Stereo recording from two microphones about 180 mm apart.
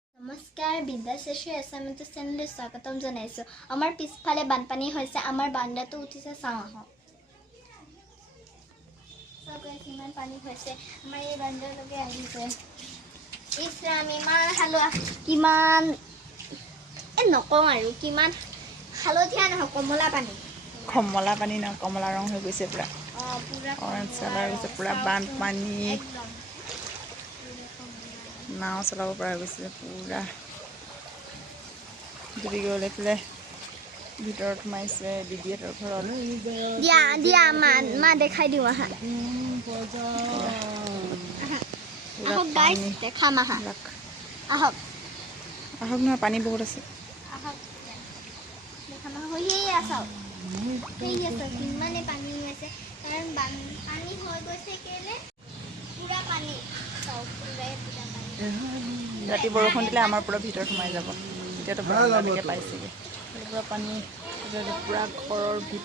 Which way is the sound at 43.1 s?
20° right (ahead or behind).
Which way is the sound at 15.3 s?
10° right (ahead or behind).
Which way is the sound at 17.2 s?
55° right (ahead or behind).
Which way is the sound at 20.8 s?
5° left (ahead or behind).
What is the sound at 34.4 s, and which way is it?
Speech, 10° right (ahead or behind).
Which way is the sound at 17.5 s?
30° right (ahead or behind).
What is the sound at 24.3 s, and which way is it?
Speech, 5° left (ahead or behind).